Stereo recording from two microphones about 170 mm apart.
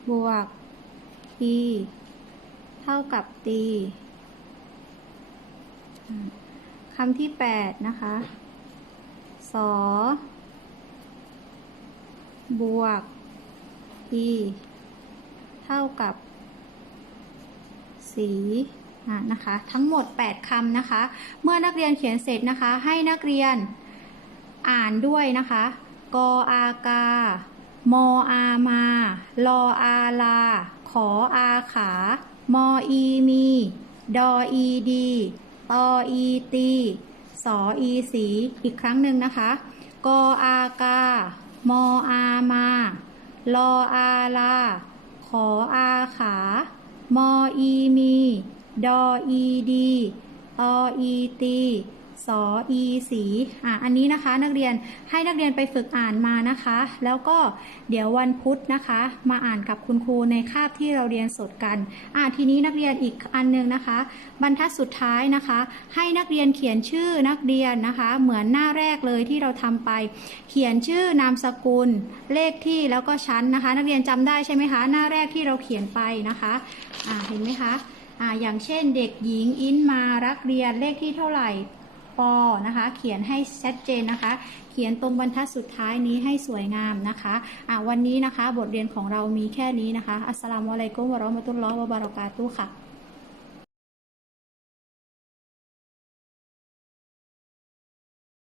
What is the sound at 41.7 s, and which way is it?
Mantra, 50° right (ahead or behind).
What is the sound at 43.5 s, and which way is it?
A woman's voice, 45° right (ahead or behind).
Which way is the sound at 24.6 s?
50° right (ahead or behind).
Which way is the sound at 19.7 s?
50° right (ahead or behind).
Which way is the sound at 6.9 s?
50° right (ahead or behind).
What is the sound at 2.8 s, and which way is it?
A woman's voice, 50° right (ahead or behind).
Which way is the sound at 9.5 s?
50° right (ahead or behind).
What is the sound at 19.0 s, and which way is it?
A woman's voice, 50° right (ahead or behind).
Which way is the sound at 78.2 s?
50° right (ahead or behind).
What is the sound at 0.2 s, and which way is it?
Speech, 60° right (ahead or behind).